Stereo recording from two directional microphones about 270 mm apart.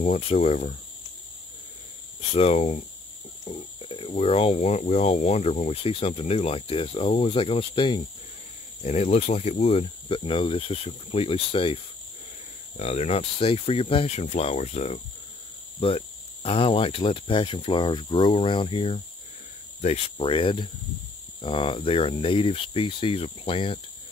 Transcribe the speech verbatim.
whatsoever. So we're all we all wonder when we see something new like this, oh, is that going to sting? And it looks like it would, but no, this is completely safe. Uh, they're not safe for your passion flowers though. But I like to let the passion flowers grow around here. They spread. Uh, they are a native species of plant.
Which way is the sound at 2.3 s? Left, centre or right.
Left.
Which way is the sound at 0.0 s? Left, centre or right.
Left.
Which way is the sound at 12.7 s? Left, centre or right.
Left.